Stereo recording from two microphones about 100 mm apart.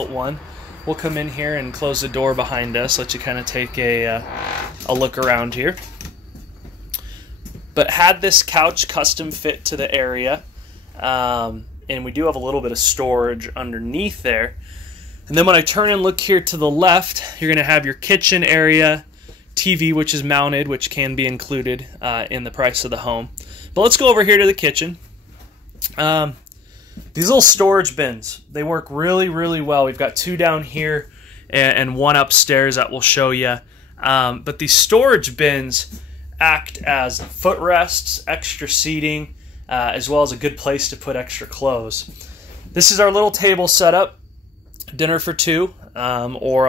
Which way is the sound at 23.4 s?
60° right (ahead or behind).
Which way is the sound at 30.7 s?
15° right (ahead or behind).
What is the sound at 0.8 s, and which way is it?
Speech, 30° right (ahead or behind).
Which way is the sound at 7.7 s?
50° right (ahead or behind).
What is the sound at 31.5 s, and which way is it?
Speech, 20° left (ahead or behind).